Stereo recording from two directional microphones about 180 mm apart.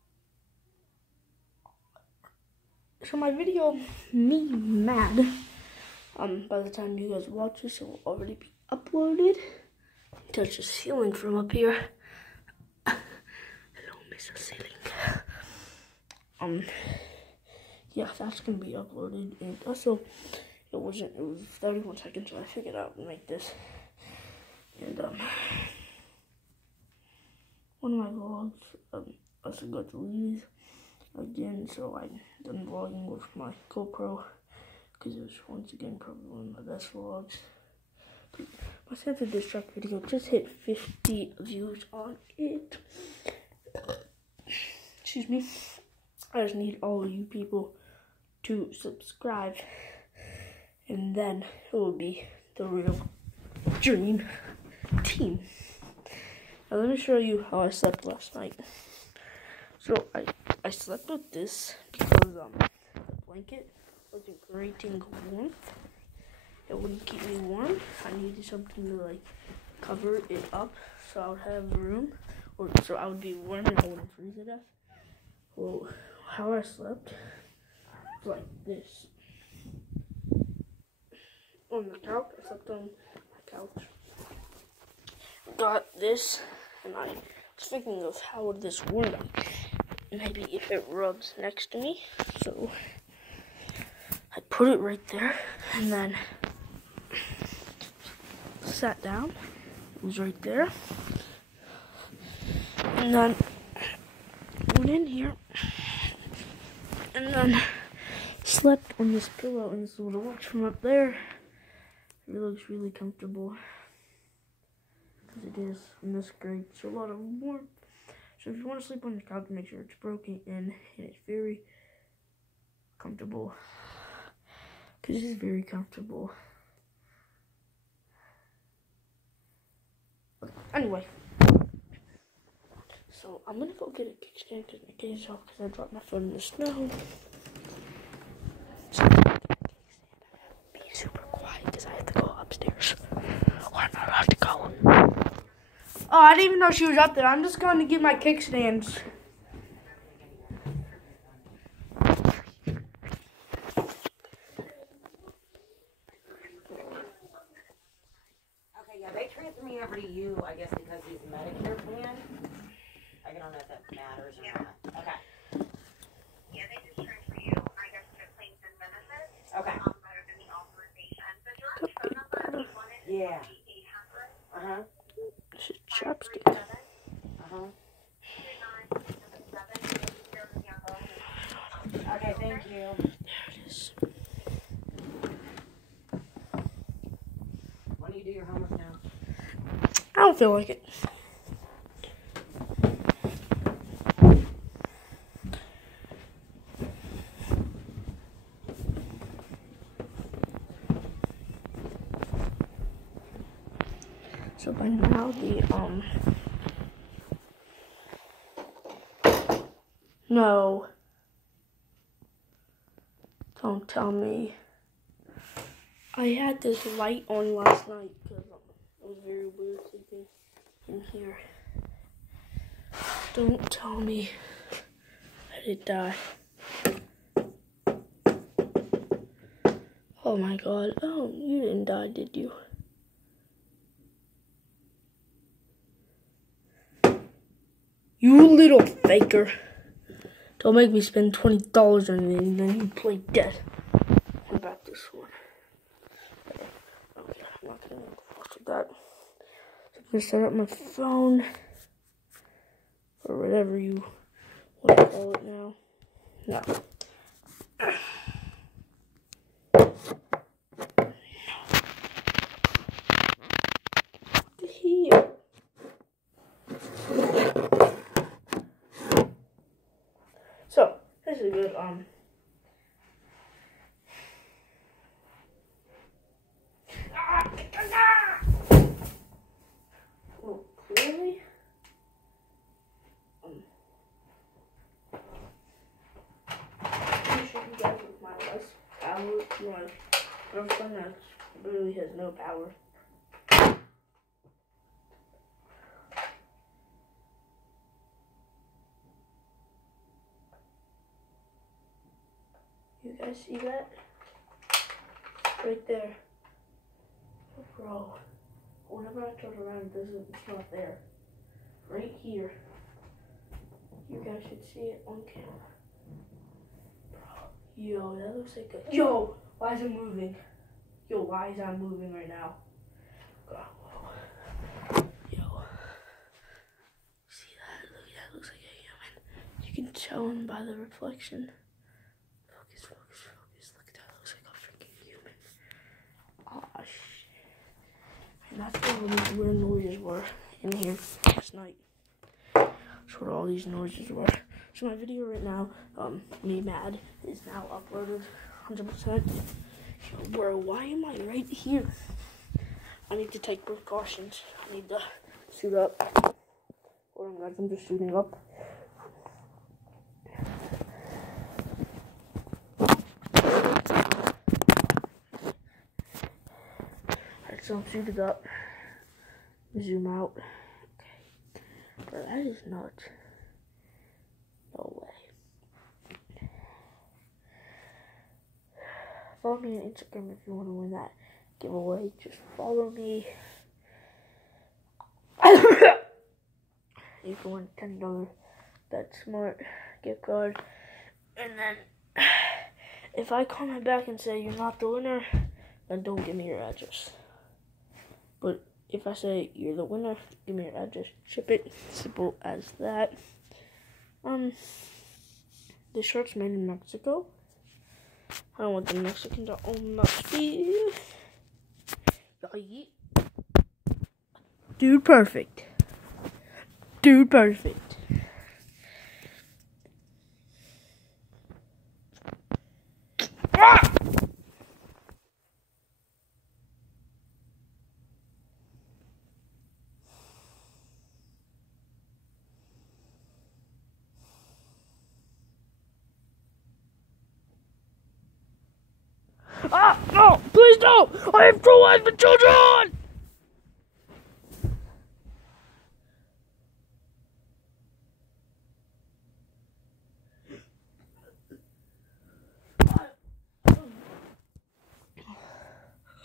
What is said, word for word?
So my video, Me Mad, um, by the time you guys watch this, it will already be uploaded. Touch the ceiling from up here. Hello, Mister Ceiling. Um, yeah, that's gonna be uploaded, and also, it wasn't, it was thirty-one seconds, so I figured out to make this, and, um, one of my vlogs, um, also got deleted again, so I'm done vlogging with my GoPro, because it was, once again, probably one of my best vlogs. But my Sense of Destruct video just hit fifty views on it. Excuse me. I just need all of you people to subscribe, and then it will be the real dream team. Now let me show you how I slept last night. So I I slept with this because um the blanket wasn't creating warmth. It wouldn't keep me warm. I needed something to like cover it up so I would have room, or so I would be warm and I wouldn't freeze to death. Well, how I slept was like this. On the couch, I slept on my couch. Got this, and I was thinking of how would this warm up. Maybe if it rubs next to me. So I put it right there, and then sat down. It was right there, and then went in here, and then slept on this pillow, and this is what I watch from up there. It looks really comfortable, because it is, and this creates a lot of warmth. So if you want to sleep on your couch, make sure it's broken in, and it's very comfortable, because it is very comfortable. But anyway, so I'm gonna go get a kickstand because my case off because I dropped my phone in the snow. So I'm gonna get a kickstand. I have to be super quiet because I have to go upstairs, or I'm not allowed to go. Oh, I didn't even know she was up there. I'm just going to get my kickstands. Okay, yeah, they transfer me over to you, I guess, because he's Medicare plan. I don't know if that matters or yeah. not. Okay. Yeah, they just transfer you, I guess, to claims and benefits. Okay. Um, better than the authorization. The direct phone number, if you want it, yeah. Is eight hundred. Uh-huh. This is chopstick. Uh-huh. Okay, thank you. There it is. Why don't you do your homework now? I don't feel like it. So by now the um no, don't tell me. I had this light on last night because um, it was very weird sleeping in here. Don't tell me I did die. Oh my god! Oh, you didn't die, did you? You little faker. Don't make me spend twenty dollars on it and then you play dead. What about this one? Okay, I'm not gonna fuck with that. So I'm gonna set up my phone. Or whatever you want to call it now. No. So, this is a good, um, well, clearly, um, let me show you guys with my less power run. But I'm saying that really has no power. You guys see that? Right there. Oh, bro. Whenever I turn around, it doesn't, it's not there. Right here. You guys should see it on camera. Bro. Yo, that looks like a... Yo! Why is it moving? Yo, why is that moving right now? Yo. See that? Look, that looks like a human. You can tell him by the reflection. Oh shit. And that's where all these weird noises were in here last night. That's where all these noises were. So my video right now, um, me mad, is now uploaded one hundred percent. Yo, bro, why am I right here? I need to take precautions. I need to suit up. Hold on guys, I'm just suiting up. So I'm suited up. Zoom out. Okay. Bro, that is nuts. No way. Follow me on Instagram if you want to win that giveaway. Just follow me. You can win a ten dollar That's Smart gift card. And then, if I comment back and say you're not the winner, then don't give me your address. But if I say you're the winner, give me your address, ship it. Simple as that. Um, the shirt's made in Mexico. I don't want the Mexicans to own my beef. Dude, perfect. Dude, perfect. Ah! Ah, no, please don't! I have two wives and children!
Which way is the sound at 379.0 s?
15° left (ahead or behind).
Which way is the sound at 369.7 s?
20° left (ahead or behind).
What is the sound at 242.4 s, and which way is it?
Speech, centre (ahead or behind).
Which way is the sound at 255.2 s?
40° left (ahead or behind).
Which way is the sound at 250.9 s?
20° left (ahead or behind).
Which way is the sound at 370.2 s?
10° left (ahead or behind).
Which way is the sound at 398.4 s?
25° left (ahead or behind).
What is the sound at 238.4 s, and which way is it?
Speech, 10° left (ahead or behind).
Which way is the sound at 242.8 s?
10° right (ahead or behind).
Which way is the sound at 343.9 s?
45° left (ahead or behind).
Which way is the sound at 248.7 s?
20° left (ahead or behind).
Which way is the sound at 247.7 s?
35° left (ahead or behind).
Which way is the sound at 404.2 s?
20° left (ahead or behind).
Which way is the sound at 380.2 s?
10° left (ahead or behind).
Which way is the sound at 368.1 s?
Centre (ahead or behind).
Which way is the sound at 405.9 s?
20° left (ahead or behind).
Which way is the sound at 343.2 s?
Centre (ahead or behind).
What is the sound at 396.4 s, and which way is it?
Speech, 20° left (ahead or behind).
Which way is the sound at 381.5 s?
20° left (ahead or behind).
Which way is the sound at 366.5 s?
10° left (ahead or behind).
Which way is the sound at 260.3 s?
Centre (ahead or behind).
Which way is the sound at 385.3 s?
15° left (ahead or behind).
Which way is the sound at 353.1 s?
40° left (ahead or behind).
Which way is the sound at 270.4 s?
15° left (ahead or behind).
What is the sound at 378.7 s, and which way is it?
Wheeze, 10° right (ahead or behind).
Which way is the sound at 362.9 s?
5° right (ahead or behind).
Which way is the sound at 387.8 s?
5° left (ahead or behind).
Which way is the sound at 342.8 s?
5° left (ahead or behind).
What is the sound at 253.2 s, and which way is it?
Speech, 25° left (ahead or behind).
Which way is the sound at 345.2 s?
20° left (ahead or behind).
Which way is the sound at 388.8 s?
Centre (ahead or behind).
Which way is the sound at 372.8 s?
Centre (ahead or behind).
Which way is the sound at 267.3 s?
35° right (ahead or behind).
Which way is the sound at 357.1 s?
5° right (ahead or behind).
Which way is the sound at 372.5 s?
10° left (ahead or behind).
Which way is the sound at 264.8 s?
10° left (ahead or behind).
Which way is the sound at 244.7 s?
5° left (ahead or behind).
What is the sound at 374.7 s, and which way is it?
Whispering, 20° left (ahead or behind).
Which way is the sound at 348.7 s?
30° left (ahead or behind).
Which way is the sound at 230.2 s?
15° left (ahead or behind).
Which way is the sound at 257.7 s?
20° left (ahead or behind).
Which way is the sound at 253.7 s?
50° left (ahead or behind).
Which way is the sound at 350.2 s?
50° left (ahead or behind).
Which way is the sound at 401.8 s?
Centre (ahead or behind).